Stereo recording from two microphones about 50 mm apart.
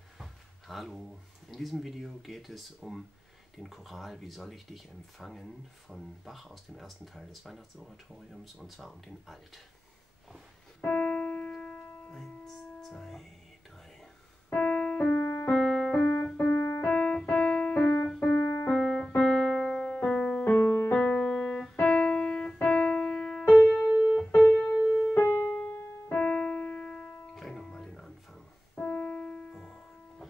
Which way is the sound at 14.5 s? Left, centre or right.
Left.